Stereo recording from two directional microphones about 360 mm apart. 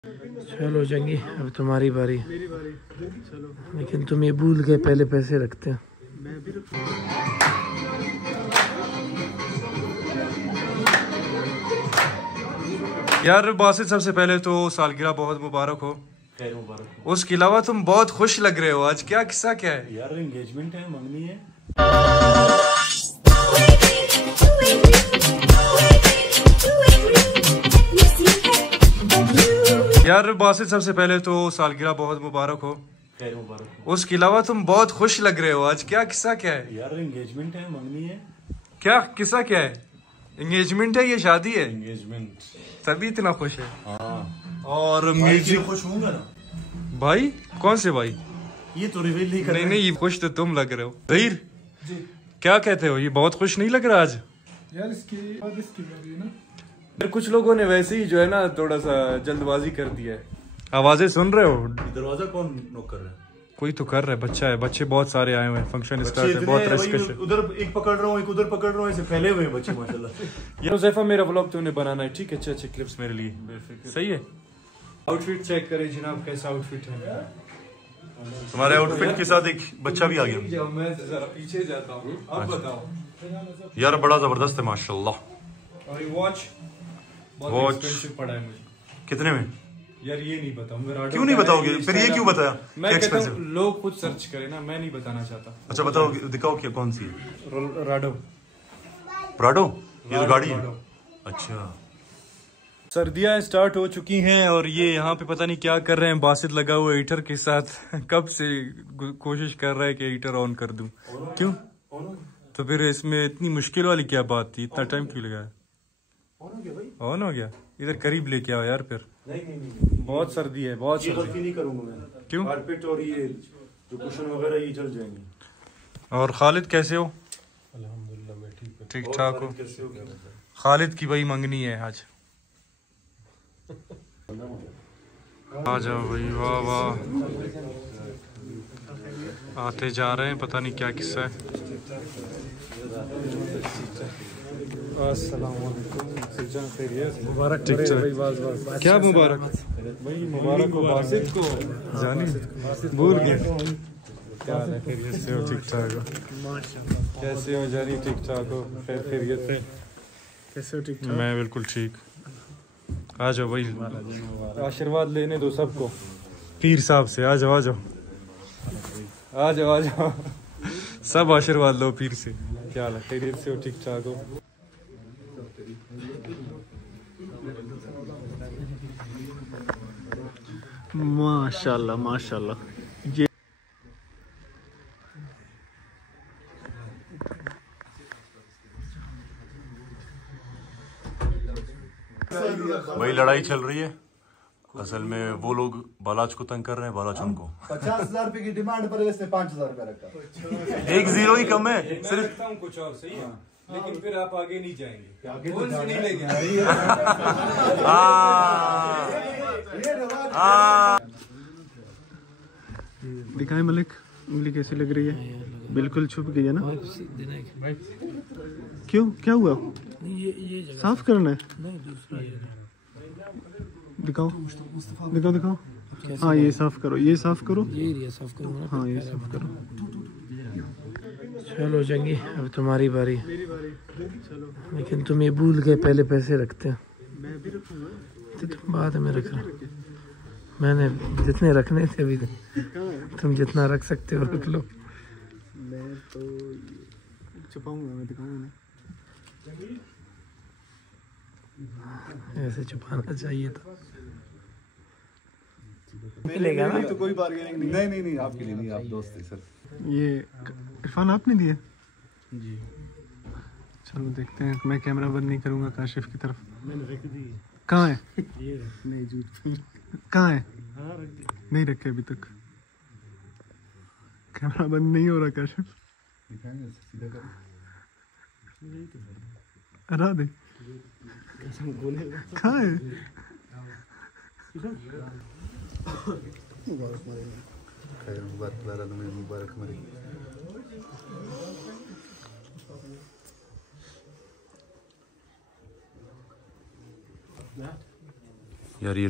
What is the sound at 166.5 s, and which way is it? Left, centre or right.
A man's voice, centre.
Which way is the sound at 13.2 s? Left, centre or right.
Centre.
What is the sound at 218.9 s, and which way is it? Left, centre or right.
Speech, centre.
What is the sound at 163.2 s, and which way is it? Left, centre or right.
Speech, centre.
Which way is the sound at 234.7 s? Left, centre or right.
Centre.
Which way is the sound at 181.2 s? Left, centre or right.
Centre.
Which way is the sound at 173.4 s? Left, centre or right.
Centre.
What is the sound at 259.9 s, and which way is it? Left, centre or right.
Speech, centre.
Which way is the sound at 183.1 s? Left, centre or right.
Centre.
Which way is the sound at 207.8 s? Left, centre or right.
Centre.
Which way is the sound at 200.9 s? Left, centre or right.
Centre.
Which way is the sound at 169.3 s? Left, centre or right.
Centre.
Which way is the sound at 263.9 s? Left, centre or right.
Centre.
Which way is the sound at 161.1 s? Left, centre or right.
Centre.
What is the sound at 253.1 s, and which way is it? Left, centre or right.
Speech, centre.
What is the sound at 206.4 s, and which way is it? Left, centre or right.
A man's voice, centre.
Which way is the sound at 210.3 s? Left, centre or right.
Centre.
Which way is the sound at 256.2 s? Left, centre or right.
Centre.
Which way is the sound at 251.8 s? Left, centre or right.
Centre.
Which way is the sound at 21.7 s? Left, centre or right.
Centre.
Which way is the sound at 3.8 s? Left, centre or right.
Centre.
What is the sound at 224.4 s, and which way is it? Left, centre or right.
A man's voice, left.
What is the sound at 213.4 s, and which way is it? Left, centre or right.
Speech, centre.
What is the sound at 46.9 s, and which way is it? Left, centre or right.
Speech, centre.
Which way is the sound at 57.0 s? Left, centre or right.
Centre.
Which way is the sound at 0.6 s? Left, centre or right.
Centre.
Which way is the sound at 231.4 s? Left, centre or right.
Centre.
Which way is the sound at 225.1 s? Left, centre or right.
Centre.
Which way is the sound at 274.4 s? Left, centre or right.
Centre.